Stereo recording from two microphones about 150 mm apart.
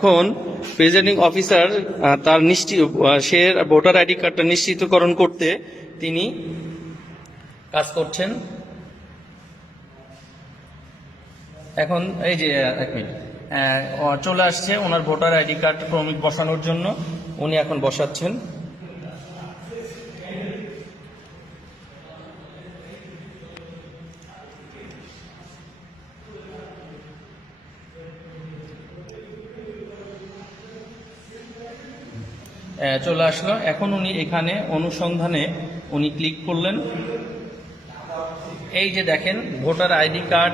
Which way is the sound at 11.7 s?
5° left (ahead or behind).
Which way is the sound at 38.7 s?
Centre (ahead or behind).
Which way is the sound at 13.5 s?
20° left (ahead or behind).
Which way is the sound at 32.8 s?
Centre (ahead or behind).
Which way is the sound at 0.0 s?
Centre (ahead or behind).